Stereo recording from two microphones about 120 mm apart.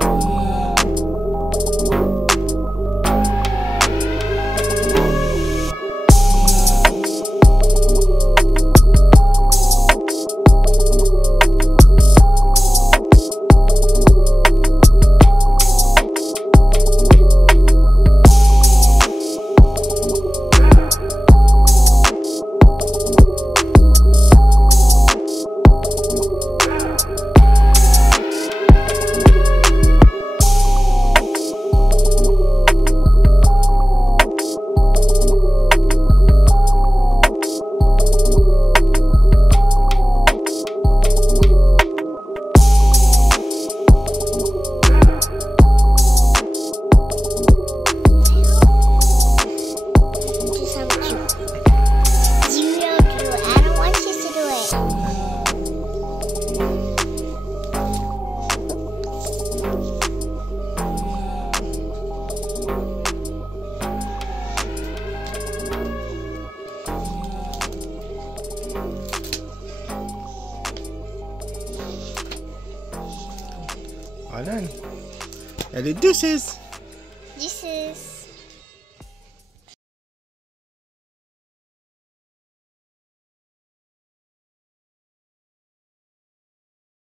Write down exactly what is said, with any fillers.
Alan, are the dishes? Dishes.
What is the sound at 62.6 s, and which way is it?
Music, centre (ahead or behind).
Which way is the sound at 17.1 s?
Centre (ahead or behind).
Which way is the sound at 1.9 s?
Centre (ahead or behind).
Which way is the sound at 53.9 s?
Centre (ahead or behind).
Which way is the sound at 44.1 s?
40° right (ahead or behind).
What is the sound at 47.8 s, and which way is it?
Music, centre (ahead or behind).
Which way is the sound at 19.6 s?
Centre (ahead or behind).